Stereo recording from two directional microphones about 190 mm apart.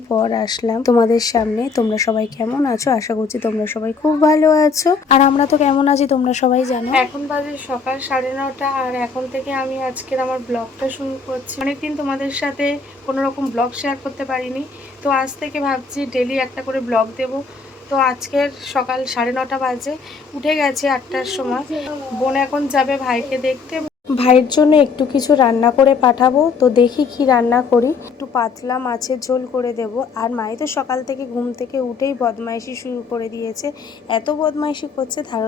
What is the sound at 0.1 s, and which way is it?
Speech, 20° left (ahead or behind).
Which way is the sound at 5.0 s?
40° left (ahead or behind).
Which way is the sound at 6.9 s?
5° right (ahead or behind).